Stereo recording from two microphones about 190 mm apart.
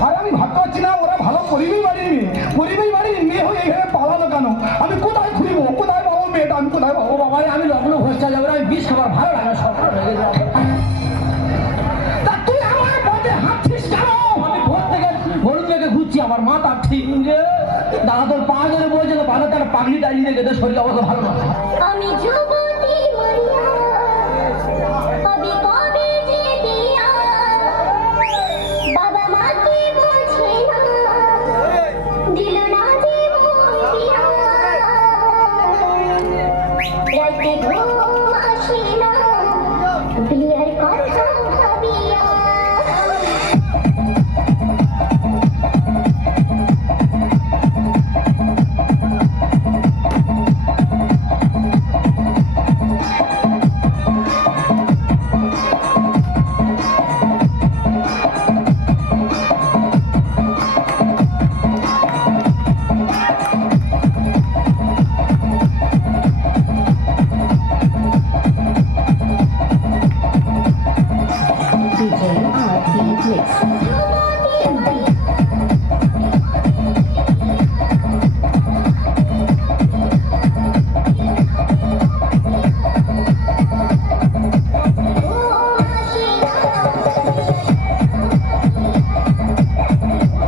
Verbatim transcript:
আর আমি ভাবতে পারছি না ওরা ভালো পরিবেশ বাড়ির মেয়ে, পরিবেশ বাড়ির মেয়ে হয়ে এখানে পালানো কেন? আমি কোথায় খুঁজবো, কোথায় পাবো মেয়েটা, আমি কোথায় পাবো? বাবা আমি লগ্ন ভরসা যাবো, আমি বিষ খাবার ভালো লাগে, সকাল হয়ে যাবো। তা তুই আমার পথে হাঁটছিস কেন? আমি ভোর থেকে গরুর মেয়েকে ঘুরছি, আমার মাথা ঠিক যে দাদা তোর পা ধরে বলছিল বাধা তার পাগলি ডালি রেখে দে, শরীর অবস্থা ভালো না। আমি যুবতী মরিয়া কবি কবে যে দিয়া বাবা মাকে বোঝে না দিল না যে মরিয়া রাতে ঘুম আসে না বিয়ের কথা ভাবিয়া।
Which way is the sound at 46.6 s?
45° left (ahead or behind).